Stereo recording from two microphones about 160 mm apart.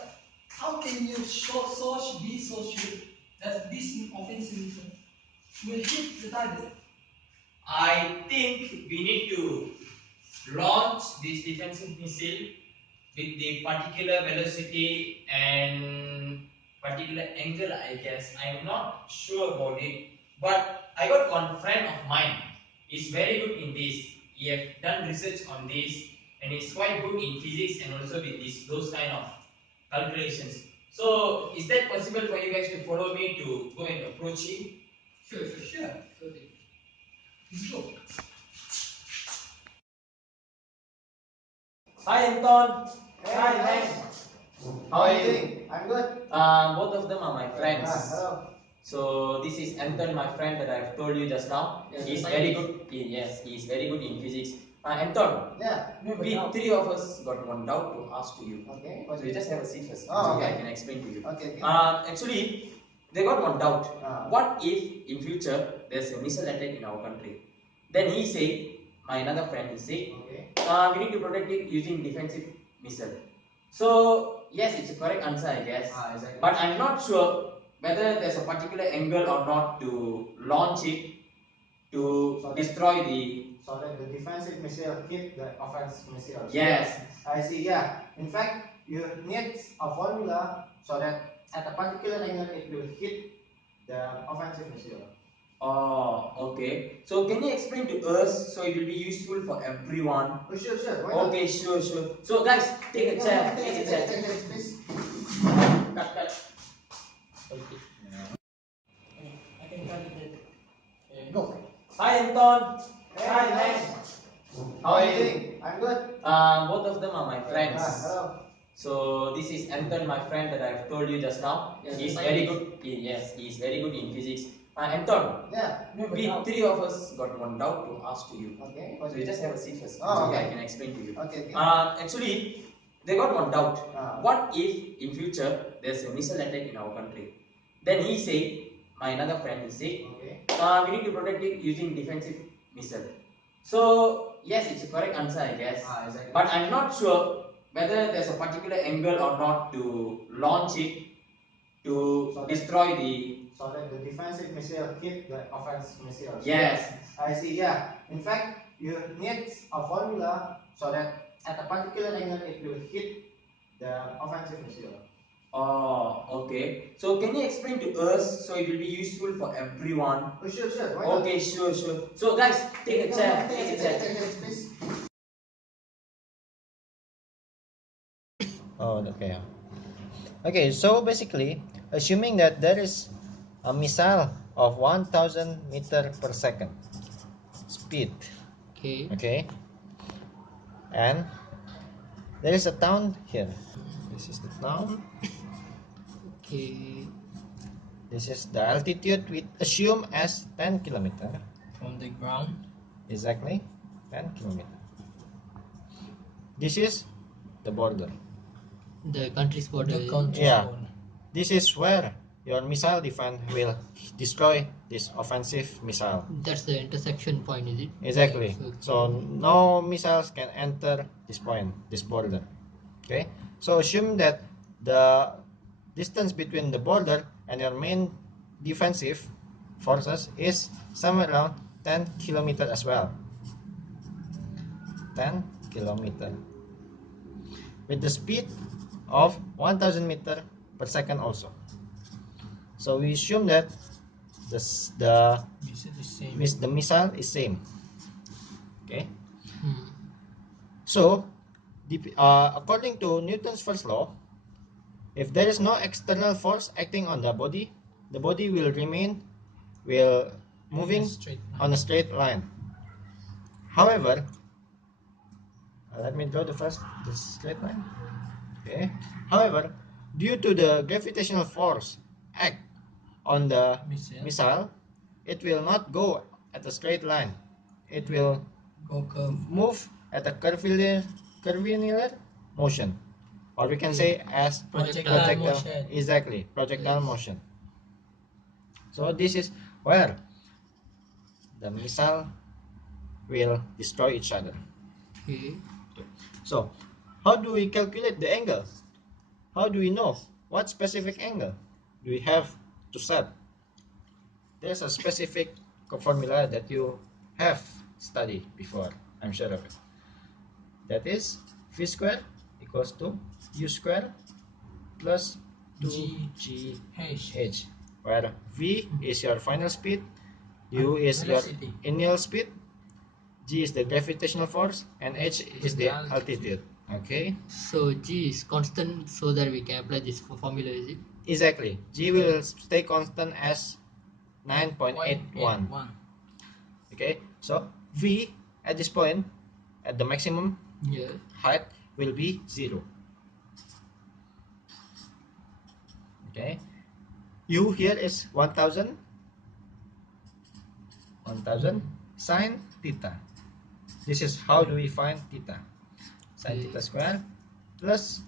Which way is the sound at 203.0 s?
65° left (ahead or behind).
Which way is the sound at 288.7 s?
60° left (ahead or behind).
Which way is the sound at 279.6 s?
70° left (ahead or behind).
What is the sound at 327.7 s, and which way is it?
Speech, 50° right (ahead or behind).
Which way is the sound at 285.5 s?
35° left (ahead or behind).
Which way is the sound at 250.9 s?
55° left (ahead or behind).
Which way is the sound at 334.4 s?
55° left (ahead or behind).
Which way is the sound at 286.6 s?
55° left (ahead or behind).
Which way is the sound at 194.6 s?
55° left (ahead or behind).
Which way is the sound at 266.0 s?
65° left (ahead or behind).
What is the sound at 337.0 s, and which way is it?
Speech, 65° left (ahead or behind).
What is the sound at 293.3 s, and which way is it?
A man's voice, 55° left (ahead or behind).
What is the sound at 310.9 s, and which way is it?
Speech, 80° left.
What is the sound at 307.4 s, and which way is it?
Speech, 85° left.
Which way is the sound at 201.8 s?
40° left (ahead or behind).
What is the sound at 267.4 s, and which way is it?
Speech, 65° left (ahead or behind).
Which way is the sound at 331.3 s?
65° left (ahead or behind).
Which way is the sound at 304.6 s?
50° left (ahead or behind).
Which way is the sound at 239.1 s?
65° left (ahead or behind).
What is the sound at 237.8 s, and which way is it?
Speech, 65° left (ahead or behind).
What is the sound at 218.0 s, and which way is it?
Speech, 55° left (ahead or behind).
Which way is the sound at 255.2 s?
55° left (ahead or behind).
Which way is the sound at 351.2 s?
75° left (ahead or behind).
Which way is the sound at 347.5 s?
60° left (ahead or behind).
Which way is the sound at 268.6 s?
70° left (ahead or behind).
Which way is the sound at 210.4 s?
50° left (ahead or behind).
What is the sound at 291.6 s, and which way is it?
A man's voice, 60° left (ahead or behind).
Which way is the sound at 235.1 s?
60° left (ahead or behind).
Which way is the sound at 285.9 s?
60° left (ahead or behind).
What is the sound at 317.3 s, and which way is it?
Speech, 75° left (ahead or behind).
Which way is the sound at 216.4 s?
50° right (ahead or behind).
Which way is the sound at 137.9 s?
5° left (ahead or behind).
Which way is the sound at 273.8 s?
40° left (ahead or behind).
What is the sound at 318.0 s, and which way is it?
Speech, 60° left (ahead or behind).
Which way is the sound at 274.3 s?
55° left (ahead or behind).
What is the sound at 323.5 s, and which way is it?
Speech, 55° left (ahead or behind).